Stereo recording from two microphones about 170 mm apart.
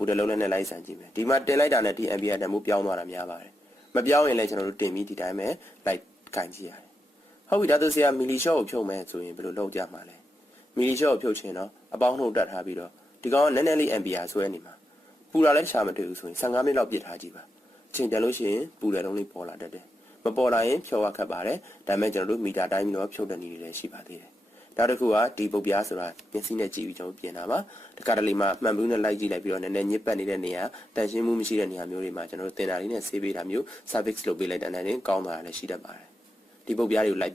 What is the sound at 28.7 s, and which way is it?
Speech, 5° left (ahead or behind).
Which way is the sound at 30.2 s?
5° left (ahead or behind).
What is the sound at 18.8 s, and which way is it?
A man's voice, 15° left (ahead or behind).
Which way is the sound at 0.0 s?
15° left (ahead or behind).